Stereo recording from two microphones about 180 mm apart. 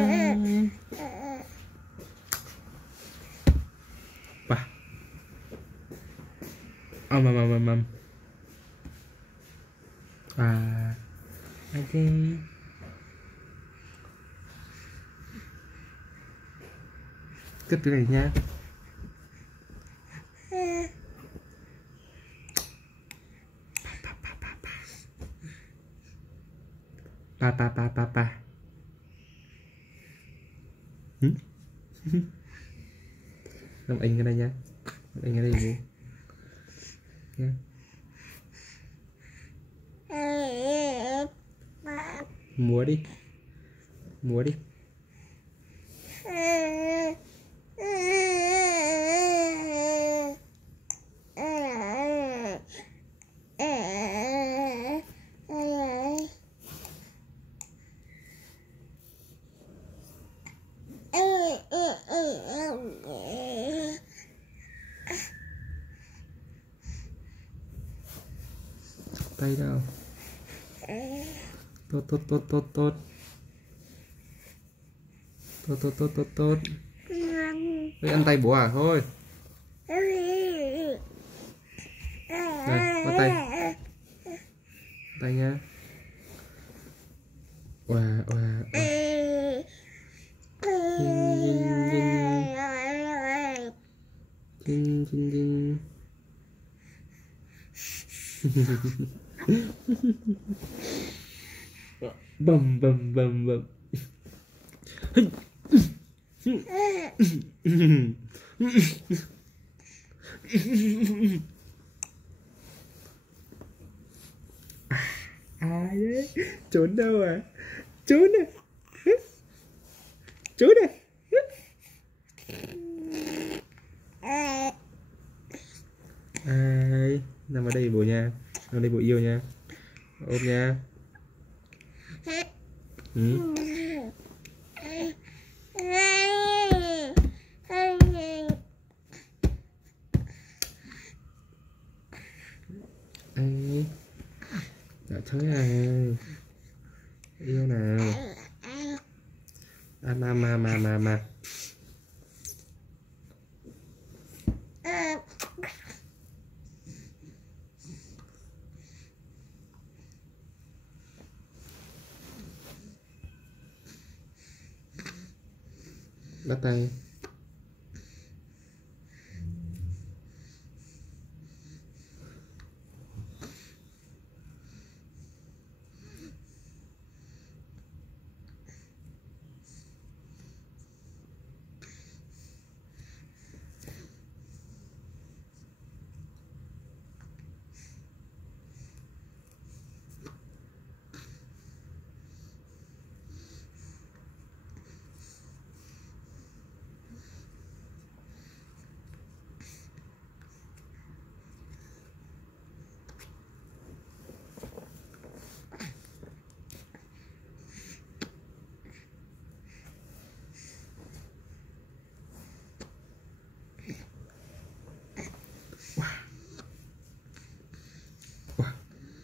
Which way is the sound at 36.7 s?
10° left (ahead or behind).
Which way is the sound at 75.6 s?
20° right (ahead or behind).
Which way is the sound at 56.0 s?
20° left (ahead or behind).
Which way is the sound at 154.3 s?
5° right (ahead or behind).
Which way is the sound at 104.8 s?
10° right (ahead or behind).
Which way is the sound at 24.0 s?
15° right (ahead or behind).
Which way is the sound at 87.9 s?
20° right (ahead or behind).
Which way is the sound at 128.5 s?
5° right (ahead or behind).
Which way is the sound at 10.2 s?
10° right (ahead or behind).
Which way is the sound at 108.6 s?
Centre (ahead or behind).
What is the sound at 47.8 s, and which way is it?
Baby cry, 15° left (ahead or behind).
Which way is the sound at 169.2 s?
Centre (ahead or behind).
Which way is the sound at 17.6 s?
15° right (ahead or behind).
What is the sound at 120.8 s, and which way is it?
Whimper, centre (ahead or behind).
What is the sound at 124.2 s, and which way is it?
Babbling, 5° left (ahead or behind).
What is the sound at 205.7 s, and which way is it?
Dog, 5° left (ahead or behind).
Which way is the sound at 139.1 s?
Centre (ahead or behind).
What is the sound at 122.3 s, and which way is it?
Dog, 5° left (ahead or behind).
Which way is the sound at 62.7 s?
15° left (ahead or behind).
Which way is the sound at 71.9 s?
20° right (ahead or behind).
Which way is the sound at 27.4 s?
15° right (ahead or behind).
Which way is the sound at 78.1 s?
20° right (ahead or behind).